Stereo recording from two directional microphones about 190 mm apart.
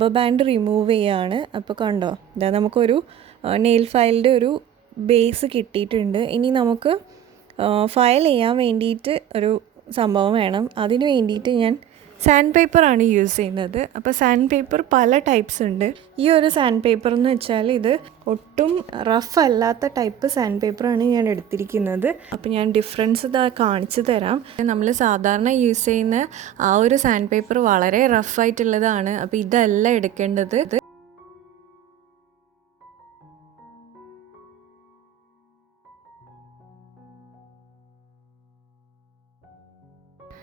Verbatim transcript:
Rubber band remove ചെയ്യുകയാണ്. അപ്പോൾ കണ്ടോ, ഇതാ നമുക്കൊരു നെയിൽ ഫയലിൻ്റെ ഒരു ബേസ് കിട്ടിയിട്ടുണ്ട്. ഇനി നമുക്ക് ഫയൽ ചെയ്യാൻ വേണ്ടിയിട്ട് ഒരു സംഭവം വേണം. അതിന് വേണ്ടിയിട്ട് ഞാൻ സാൻഡ് പേപ്പറാണ് യൂസ് ചെയ്യുന്നത്. അപ്പോൾ സാൻഡ് പേപ്പർ പല ടൈപ്സ് ഉണ്ട്. ഈ ഒരു സാൻഡ് പേപ്പർ എന്ന് വെച്ചാൽ ഇത് ഒട്ടും റഫ് അല്ലാത്ത ടൈപ്പ് സാൻഡ് പേപ്പറാണ് ഞാൻ എടുത്തിരിക്കുന്നത്. അപ്പോൾ ഞാൻ ഡിഫറൻസ് ഇതാ കാണിച്ചു തരാം. നമ്മൾ സാധാരണ യൂസ് ചെയ്യുന്ന ആ ഒരു സാൻഡ് പേപ്പർ വളരെ റഫായിട്ടുള്ളതാണ്. അപ്പോൾ ഇതല്ല എടുക്കേണ്ടത്.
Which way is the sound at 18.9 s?
25° right (ahead or behind).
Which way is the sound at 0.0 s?
30° right (ahead or behind).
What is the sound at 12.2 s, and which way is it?
A woman's voice, 40° right (ahead or behind).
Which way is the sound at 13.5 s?
30° right (ahead or behind).